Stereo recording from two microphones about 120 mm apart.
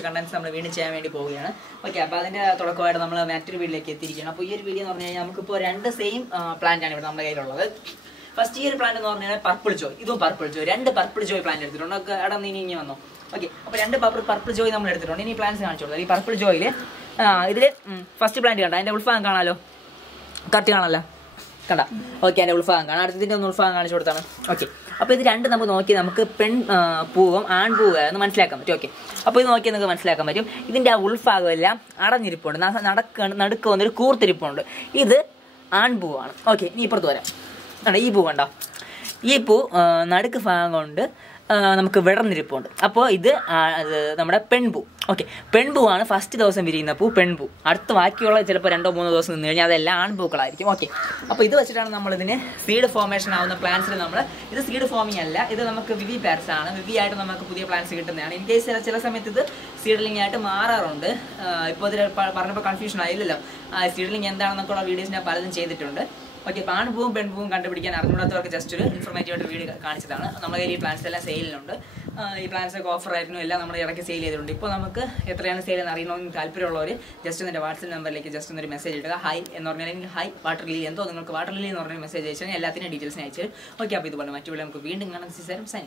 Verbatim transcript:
Contents നമ്മൾ വീണ്ടും ചെയ്യാൻ വേണ്ടി പോവുകയാണ്. ഓക്കെ, അപ്പോൾ അതിൻ്റെ തുടക്കമായിട്ട് നമ്മൾ മറ്റൊരു വീഡിയോയിലേക്ക് എത്തിയിരിക്കുകയാണ്. അപ്പോൾ ഈ ഒരു വീഡിയോ എന്ന് പറഞ്ഞു കഴിഞ്ഞാൽ നമുക്കിപ്പോൾ രണ്ട് സെയിം പ്ലാന്റാണ് ഇവിടെ നമ്മുടെ കയ്യിലുള്ളത്. ഫസ്റ്റ് ഈ ഒരു പ്ലാന്റ് എന്ന് പറഞ്ഞു കഴിഞ്ഞാൽ പർപ്പിൾ ജോയ്, ഇതും പർപ്പിൾ ജോയ്, രണ്ട് പർപ്പിൾ ജോയ് പ്ലാന്റ് എടുത്തിട്ടുണ്ട്. ഒക്കെ അവിടെ നിന്ന് ഇനി ഇനി വന്നു. ഓക്കെ, അപ്പോൾ രണ്ട് പർപ്പിൾ പർപ്പിൾ ജോയ് നമ്മൾ എടുത്തിട്ടുണ്ട്. ഇനി പ്ലാന്റ്സ് കാണിച്ചോളൂ. ഈ പർപ്പിൾ ജോയിൽ ഇതിൽ ഫസ്റ്റ് പ്ലാന്റ് കണ്ട, അതിൻ്റെ ഉൾഭാഗം കാണാമല്ലോ, കറക്റ്റ് കാണാമല്ലോ, കണ്ട. ഓക്കെ, അതിൻ്റെ ഉൾഭാഗം കാണാം. അടുത്തതിൻ്റെ ഒന്ന് ഉൾഭാഗം കാണിച്ചു കൊടുത്താണ്. ഓക്കെ, അപ്പോൾ ഇത് രണ്ട് നമുക്ക് നോക്കി നമുക്ക് പെൺ പൂവും ആൺപൂവ് എന്ന് മനസ്സിലാക്കാൻ പറ്റും. ഓക്കെ, അപ്പോൾ ഇത് നോക്കിയാൽ നിങ്ങൾക്ക് മനസ്സിലാക്കാൻ പറ്റും. ഇതിൻ്റെ ആ ഉൾഭാഗമെല്ലാം അടഞ്ഞിരിപ്പുണ്ട്, നടക്ക നടുക്ക് വന്നൊരു കൂർത്തിരിപ്പുണ്ട്. ഇത് ആൺപൂവാണ്. ഓക്കെ, ഇനി ഇപ്പുറത്ത് വരാം. ആണ് ഈ പൂ കണ്ടോ, ഈ പൂ നടുക്ക് ഭാഗം കൊണ്ട് നമുക്ക് വിടർന്നിരിപ്പുണ്ട്. അപ്പോൾ ഇത് നമ്മുടെ പെൺപൂ. ഓക്കെ, പെൺപൂവാണ് ഫസ്റ്റ് ദിവസം വിരിയുന്ന പൂ, പെൺപൂ. അടുത്ത ബാക്കിയുള്ള ചിലപ്പോൾ രണ്ടോ മൂന്നോ ദിവസം നിന്ന് കഴിഞ്ഞാൽ അതെല്ലാം ആൺപൂക്കളായിരിക്കും. ഓക്കെ, അപ്പോൾ ഇത് വെച്ചിട്ടാണ് നമ്മളിതിന് സീഡ് ഫോർമേഷൻ ആവുന്ന പ്ലാന്റ്സിൽ നമ്മൾ, ഇത് സീഡ് ഫോമിങ് അല്ല, ഇത് നമുക്ക് വിവി പാർട്സ് ആണ്. വിവി ആയിട്ട് നമുക്ക് പുതിയ പ്ലാന്റ്സ് കിട്ടുന്നതാണ്. ഇൻ കേസ് ചില സമയത്ത് ഇത് സീഡ്ലിംഗ് ആയിട്ട് മാറാറുണ്ട്. ഇപ്പോൾ ഇതിൽ പറഞ്ഞപ്പോൾ കൺഫ്യൂഷൻ ആയില്ലല്ലോ, സീഡ്ലിംഗ് എന്താണെന്നൊക്കെയുള്ള വീഡിയോസ് ഞാൻ പലതും ചെയ്തിട്ടുണ്ട്. ഓക്കെ, ഇപ്പോൾ ആൺപൂവും പെൺപൂവും കണ്ടുപിടിക്കാൻ അറിഞ്ഞൂടാത്തവർക്ക് ജസ്റ്റ് ഒരു ഇൻഫോർമേറ്റീവ് ആയിട്ട് വീഡിയോ കാണിച്ചതാണ്. നമ്മുടെ കയ്യിൽ ഈ പ്ലാന്റ്സ് എല്ലാം സെയിലുണ്ട്. ഈ പ്ലാന്റ്സ് ഒക്കെ ഓഫർ ആയിരുന്നു, എല്ലാം നമ്മുടെ ഇടയ്ക്ക് സെയിൽ ചെയ്തിട്ടുണ്ട്. ഇപ്പോൾ നമുക്ക് എത്രയാണ് സെയിൽ എന്ന് അറിയണമെന്ന് താല്പര്യമുള്ളവർ ജസ്റ്റ് എൻ്റെ വാട്സ്ആപ്പ് നമ്പറിലേക്ക് ജസ്റ്റ് ഒന്നൊരു മെസ്സേജ് ഇടുക. ഹൈ എന്ന് പറഞ്ഞാൽ ഹൈ വാട്ടർ ലില്ലി, എന്തോ നിങ്ങൾക്ക് വാട്ടർ ലില്ലി എന്ന് പറഞ്ഞ മെസ്സേജ് അയച്ചാൽ എല്ലാത്തിനും ഡീറ്റെയിൽസ് അയച്ചു. ഓക്കെ, അപ്പോൾ ഇതുപോലെ മറ്റു വീഡിയോ നമുക്ക് വീണ്ടും കാണാൻ സൈൻ.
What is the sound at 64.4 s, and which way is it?
A man's voice, 5° left (ahead or behind).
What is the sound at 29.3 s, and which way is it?
A woman's voice, centre (ahead or behind).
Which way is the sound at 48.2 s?
10° right (ahead or behind).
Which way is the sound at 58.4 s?
Centre (ahead or behind).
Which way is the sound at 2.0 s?
Centre (ahead or behind).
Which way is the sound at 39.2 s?
Centre (ahead or behind).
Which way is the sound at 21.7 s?
25° left (ahead or behind).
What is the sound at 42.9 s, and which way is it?
Speech, centre (ahead or behind).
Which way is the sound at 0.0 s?
Centre (ahead or behind).